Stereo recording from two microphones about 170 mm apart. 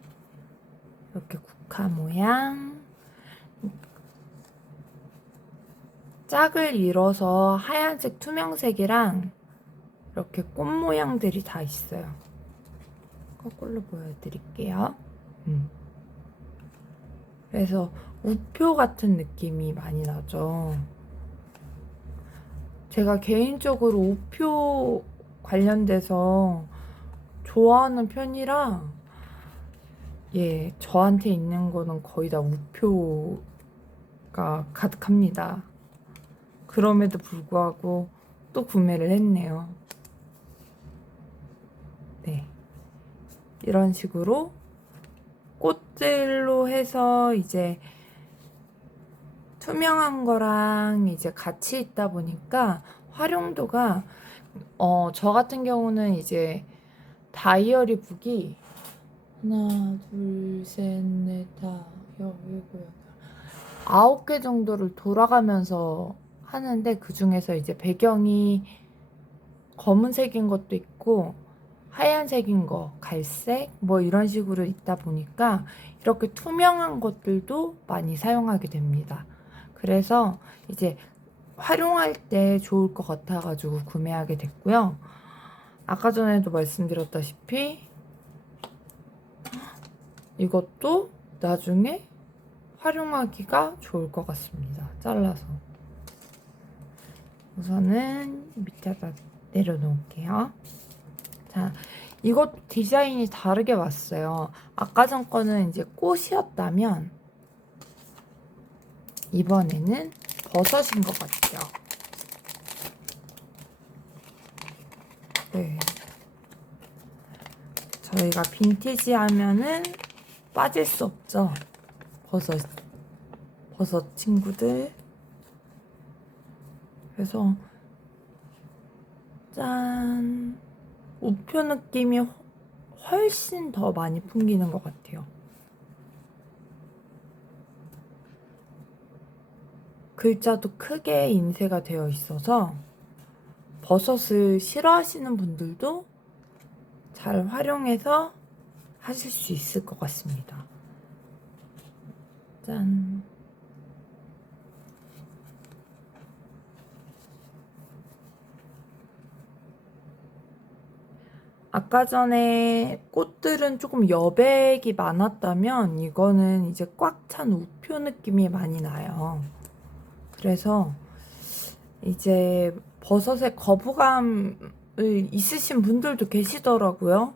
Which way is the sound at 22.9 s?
10° left (ahead or behind).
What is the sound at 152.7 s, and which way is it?
A woman's voice, 10° left (ahead or behind).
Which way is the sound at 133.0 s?
10° left (ahead or behind).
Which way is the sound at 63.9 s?
20° left (ahead or behind).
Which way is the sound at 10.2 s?
10° left (ahead or behind).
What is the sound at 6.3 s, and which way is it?
A woman's voice, 10° left (ahead or behind).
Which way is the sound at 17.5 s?
10° left (ahead or behind).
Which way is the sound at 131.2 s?
10° left (ahead or behind).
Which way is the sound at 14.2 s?
10° left (ahead or behind).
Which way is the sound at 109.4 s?
5° left (ahead or behind).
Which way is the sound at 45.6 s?
10° left (ahead or behind).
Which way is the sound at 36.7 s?
5° left (ahead or behind).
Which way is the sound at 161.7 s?
5° left (ahead or behind).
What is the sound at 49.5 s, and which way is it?
A woman's voice, 15° left (ahead or behind).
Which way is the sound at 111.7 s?
Centre (ahead or behind).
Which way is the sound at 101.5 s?
10° left (ahead or behind).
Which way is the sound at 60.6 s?
25° right (ahead or behind).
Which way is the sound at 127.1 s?
10° left (ahead or behind).